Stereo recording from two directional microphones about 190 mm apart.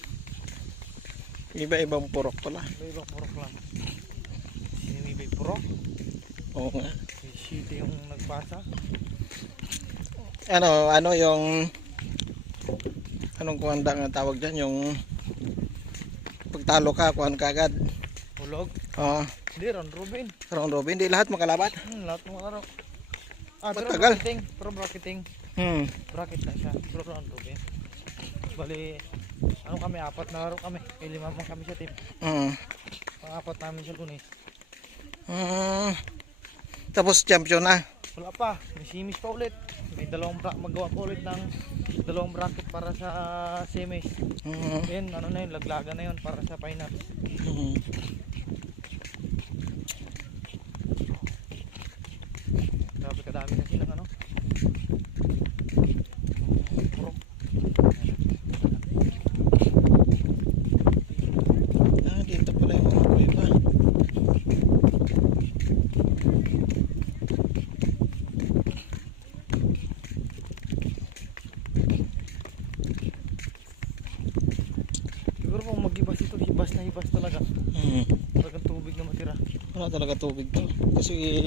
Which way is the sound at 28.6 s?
10° right (ahead or behind).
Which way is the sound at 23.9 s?
15° right (ahead or behind).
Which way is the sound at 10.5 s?
20° right (ahead or behind).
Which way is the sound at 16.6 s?
20° right (ahead or behind).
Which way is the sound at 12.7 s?
55° left (ahead or behind).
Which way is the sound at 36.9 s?
20° right (ahead or behind).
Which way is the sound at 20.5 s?
15° right (ahead or behind).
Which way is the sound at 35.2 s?
25° right (ahead or behind).